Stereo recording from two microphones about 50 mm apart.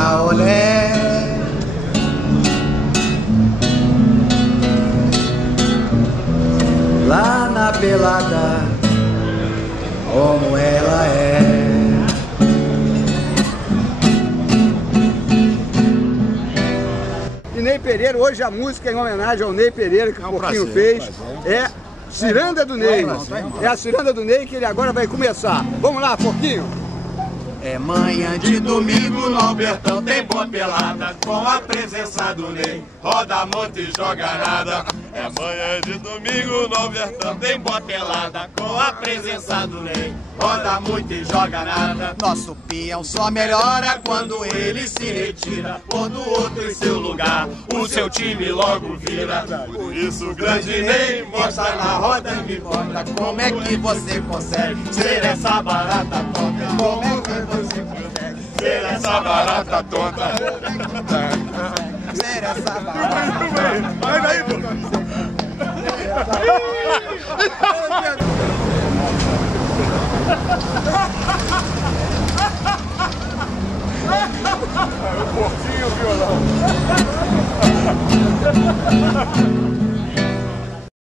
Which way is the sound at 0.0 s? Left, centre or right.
Centre.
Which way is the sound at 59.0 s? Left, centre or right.
Centre.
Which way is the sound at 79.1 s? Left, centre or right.
Left.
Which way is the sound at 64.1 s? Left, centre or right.
Right.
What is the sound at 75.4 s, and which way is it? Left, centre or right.
Vehicle, left.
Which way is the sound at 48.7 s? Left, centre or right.
Left.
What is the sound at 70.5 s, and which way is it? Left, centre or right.
Vehicle, left.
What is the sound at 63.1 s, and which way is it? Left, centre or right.
Chatter, right.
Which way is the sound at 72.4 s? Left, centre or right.
Left.